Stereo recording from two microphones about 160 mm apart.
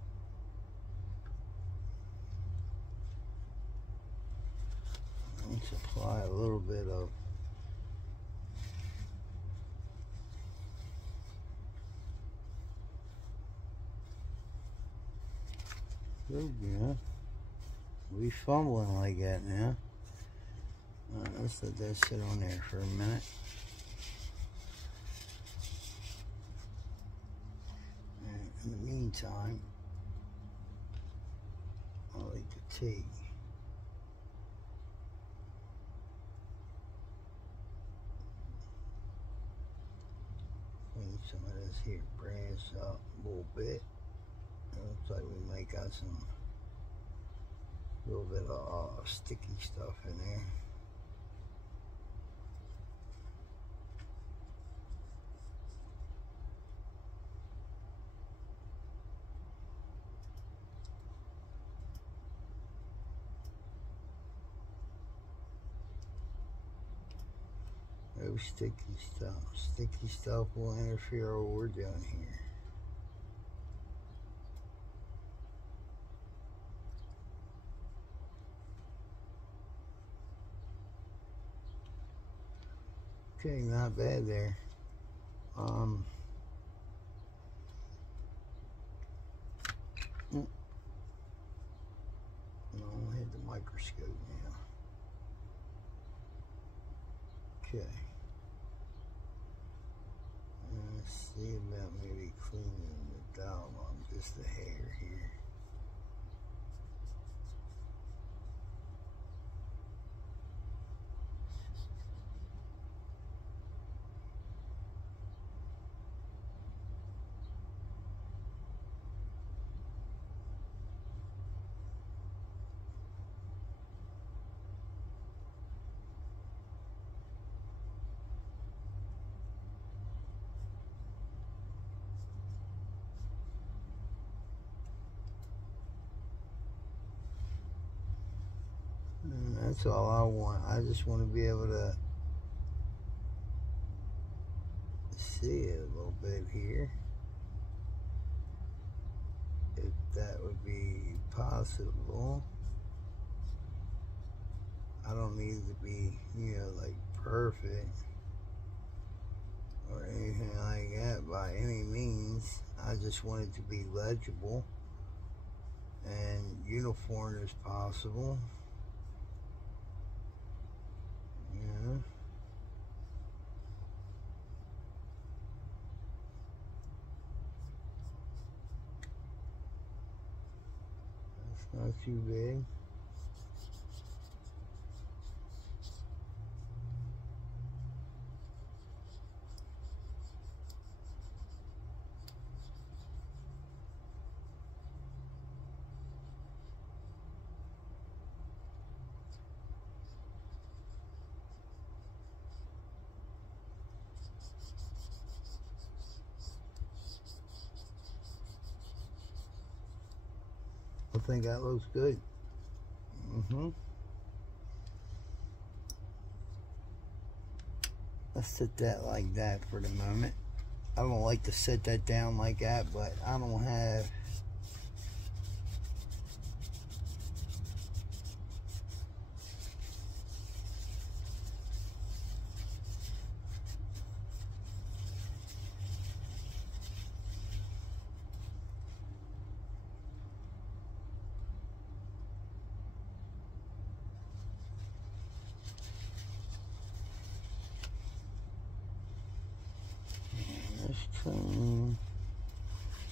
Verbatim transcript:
Let's apply a little bit of good, yeah. We fumbling like that now. Uh, let's let that sit on there for a minute. And in the meantime, I like to take clean some of this here brass up a little bit. It looks like we might got some little bit of uh, sticky stuff in there. No sticky stuff. Sticky stuff will interfere with what we're doing here. Okay, not bad there. Um, no, I'll hit the microscope now. Okay. Let's see about maybe cleaning the dowel on just a hair here. That's all I want. I just want to be able to see it a little bit here, if that would be possible. I don't need it to be, you know, like perfect or anything like that by any means. I just want it to be legible and uniform as possible. Yeah. That's not too big. I think that looks good. Mm-hmm. Let's set that like that for the moment. I don't like to set that down like that, but I don't have Let's try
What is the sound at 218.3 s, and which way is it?
Speech, 20° left (ahead or behind).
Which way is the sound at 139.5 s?
20° left (ahead or behind).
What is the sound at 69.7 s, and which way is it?
Speech, 15° left (ahead or behind).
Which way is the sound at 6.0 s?
10° left (ahead or behind).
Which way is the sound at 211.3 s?
15° left (ahead or behind).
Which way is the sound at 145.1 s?
15° left (ahead or behind).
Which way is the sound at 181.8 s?
20° left (ahead or behind).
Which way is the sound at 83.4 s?
15° left (ahead or behind).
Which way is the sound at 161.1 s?
15° left (ahead or behind).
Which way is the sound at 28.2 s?
25° left (ahead or behind).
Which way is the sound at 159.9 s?
20° left (ahead or behind).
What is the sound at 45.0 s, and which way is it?
Speech, 15° left (ahead or behind).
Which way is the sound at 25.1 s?
Centre (ahead or behind).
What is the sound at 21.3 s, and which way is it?
Speech, 15° left (ahead or behind).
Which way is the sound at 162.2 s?
15° left (ahead or behind).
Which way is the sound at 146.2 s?
15° left (ahead or behind).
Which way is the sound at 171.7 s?
15° left (ahead or behind).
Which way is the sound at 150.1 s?
15° left (ahead or behind).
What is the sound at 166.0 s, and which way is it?
Speech, 15° left (ahead or behind).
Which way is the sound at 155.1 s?
20° left (ahead or behind).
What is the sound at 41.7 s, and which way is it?
Speech, 15° left (ahead or behind).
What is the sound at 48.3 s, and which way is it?
Speech, 15° left (ahead or behind).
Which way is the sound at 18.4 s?
15° left (ahead or behind).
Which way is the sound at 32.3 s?
20° left (ahead or behind).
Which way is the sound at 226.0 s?
5° right (ahead or behind).